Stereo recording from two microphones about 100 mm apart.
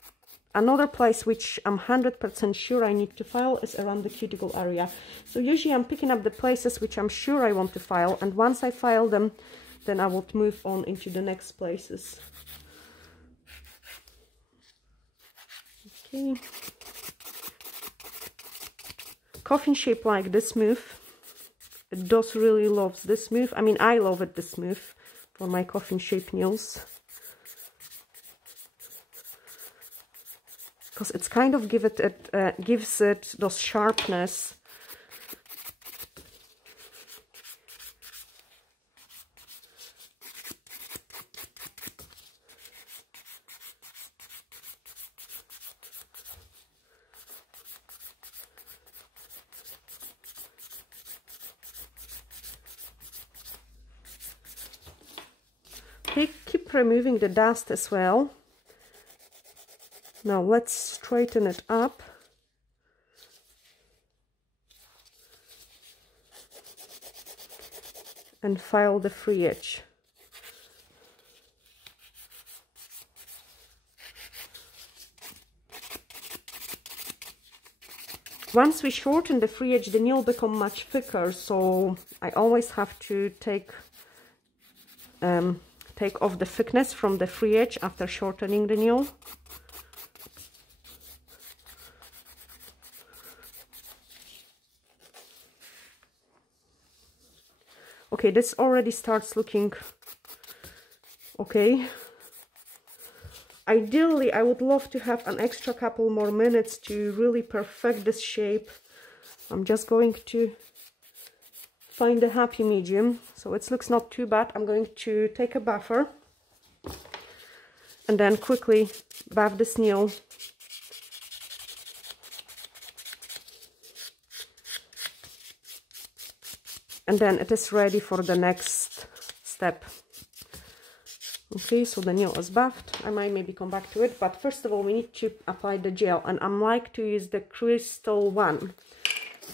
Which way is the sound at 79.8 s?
75° left (ahead or behind).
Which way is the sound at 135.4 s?
50° left (ahead or behind).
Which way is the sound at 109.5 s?
30° left (ahead or behind).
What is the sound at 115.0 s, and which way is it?
Speech, 25° right (ahead or behind).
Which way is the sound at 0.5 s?
20° left (ahead or behind).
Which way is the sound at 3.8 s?
70° left (ahead or behind).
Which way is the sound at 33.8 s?
5° right (ahead or behind).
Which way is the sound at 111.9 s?
65° left (ahead or behind).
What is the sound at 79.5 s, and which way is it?
Speech, 50° left (ahead or behind).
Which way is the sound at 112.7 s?
35° left (ahead or behind).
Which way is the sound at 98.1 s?
25° left (ahead or behind).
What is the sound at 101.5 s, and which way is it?
Speech, 30° left (ahead or behind).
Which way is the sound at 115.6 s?
5° right (ahead or behind).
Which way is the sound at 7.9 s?
35° left (ahead or behind).